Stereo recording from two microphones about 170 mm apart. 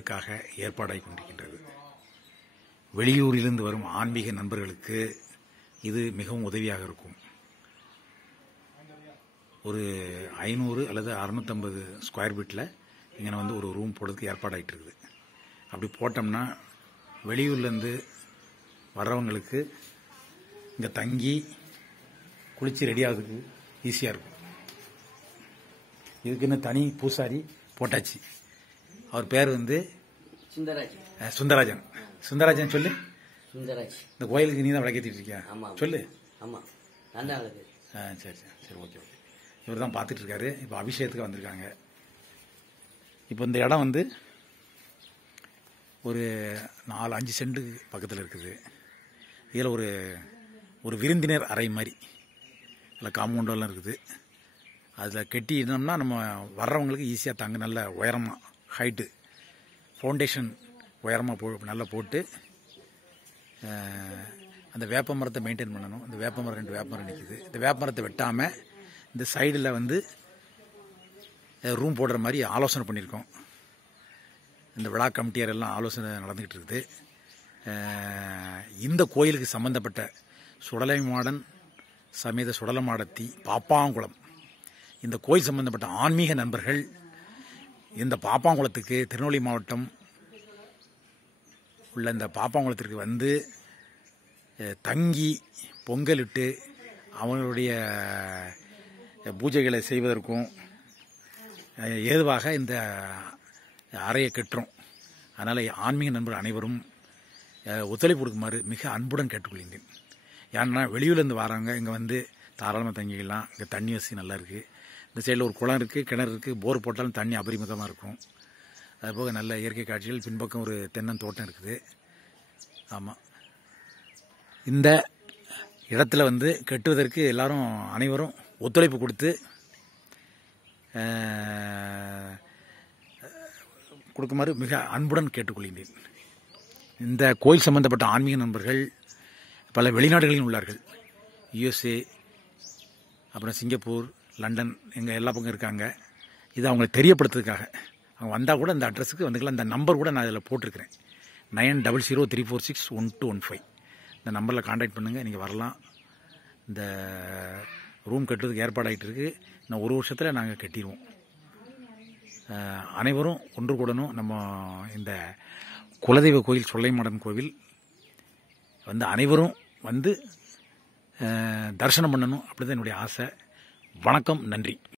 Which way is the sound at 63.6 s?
Centre (ahead or behind).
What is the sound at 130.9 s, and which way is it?
Speech, 10° right (ahead or behind).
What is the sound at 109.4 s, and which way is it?
A man's voice, 5° right (ahead or behind).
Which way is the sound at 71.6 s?
Centre (ahead or behind).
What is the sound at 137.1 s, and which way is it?
Speech, 15° right (ahead or behind).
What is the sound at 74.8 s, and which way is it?
Speech, centre (ahead or behind).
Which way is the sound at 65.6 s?
10° left (ahead or behind).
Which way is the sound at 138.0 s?
5° right (ahead or behind).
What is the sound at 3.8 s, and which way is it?
A man's voice, centre (ahead or behind).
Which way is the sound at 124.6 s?
25° right (ahead or behind).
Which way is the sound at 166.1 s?
15° right (ahead or behind).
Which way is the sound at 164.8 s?
5° right (ahead or behind).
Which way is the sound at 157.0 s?
5° right (ahead or behind).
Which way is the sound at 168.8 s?
10° right (ahead or behind).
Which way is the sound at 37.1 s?
35° right (ahead or behind).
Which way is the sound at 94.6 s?
Centre (ahead or behind).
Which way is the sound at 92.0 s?
Centre (ahead or behind).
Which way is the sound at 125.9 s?
15° right (ahead or behind).